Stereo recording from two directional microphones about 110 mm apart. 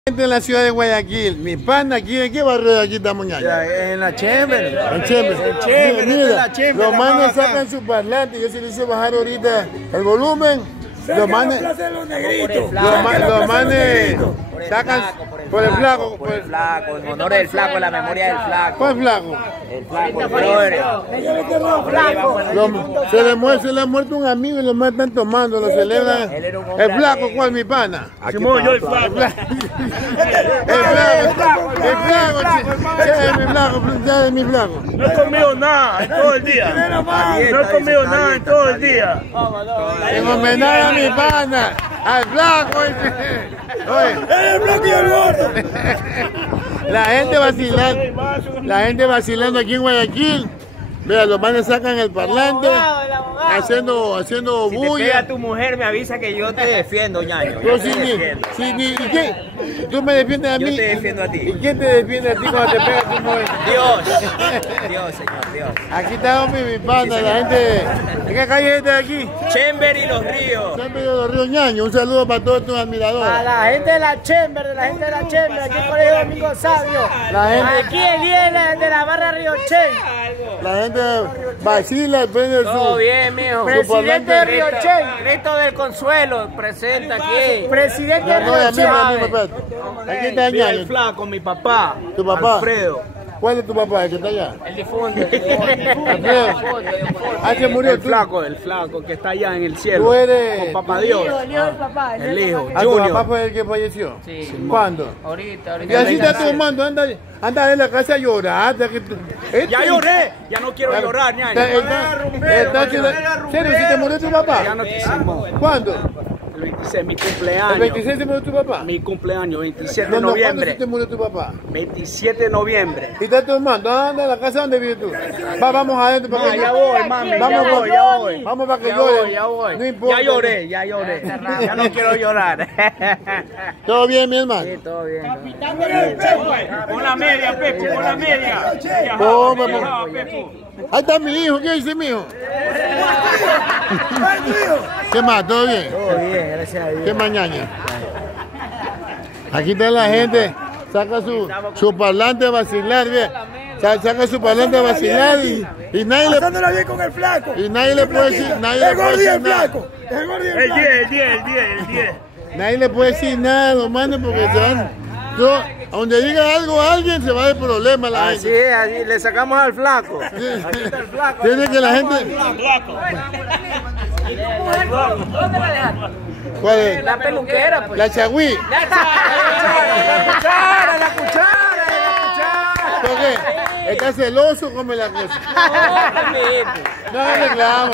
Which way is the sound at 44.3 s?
50° right (ahead or behind).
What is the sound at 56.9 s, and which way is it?
A man's voice, 35° right (ahead or behind).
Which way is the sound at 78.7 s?
30° right (ahead or behind).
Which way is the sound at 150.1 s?
10° right (ahead or behind).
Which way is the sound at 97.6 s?
25° right (ahead or behind).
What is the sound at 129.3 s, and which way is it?
Speech, 45° right (ahead or behind).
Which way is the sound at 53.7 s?
Centre (ahead or behind).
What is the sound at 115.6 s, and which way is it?
A man's voice, 25° right (ahead or behind).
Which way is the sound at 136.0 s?
75° left (ahead or behind).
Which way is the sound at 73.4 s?
30° right (ahead or behind).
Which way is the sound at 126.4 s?
40° right (ahead or behind).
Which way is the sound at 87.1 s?
45° right (ahead or behind).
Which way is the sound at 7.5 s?
20° right (ahead or behind).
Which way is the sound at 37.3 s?
35° right (ahead or behind).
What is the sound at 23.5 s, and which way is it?
A man's voice, 10° right (ahead or behind).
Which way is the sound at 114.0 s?
30° right (ahead or behind).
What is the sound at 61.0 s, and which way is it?
Speech, 15° right (ahead or behind).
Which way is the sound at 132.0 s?
45° left (ahead or behind).